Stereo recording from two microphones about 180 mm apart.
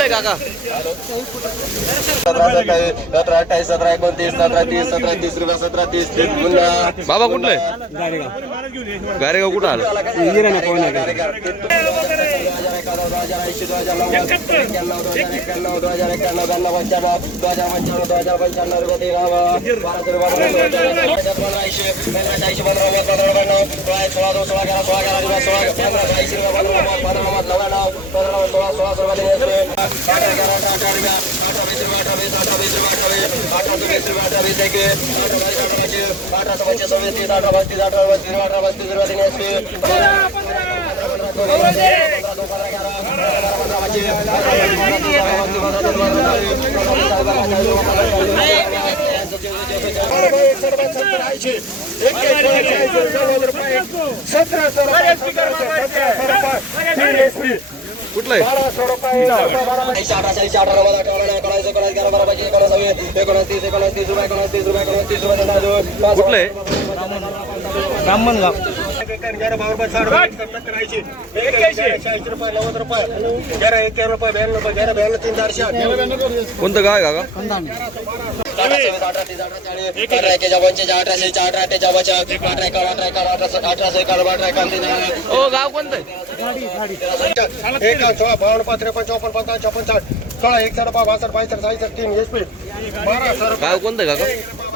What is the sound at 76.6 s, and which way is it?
Speech, 15° left (ahead or behind).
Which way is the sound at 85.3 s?
Centre (ahead or behind).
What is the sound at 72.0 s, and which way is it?
Speech, 25° right (ahead or behind).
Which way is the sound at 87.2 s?
65° left (ahead or behind).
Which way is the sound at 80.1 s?
85° left.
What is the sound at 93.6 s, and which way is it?
Speech, centre (ahead or behind).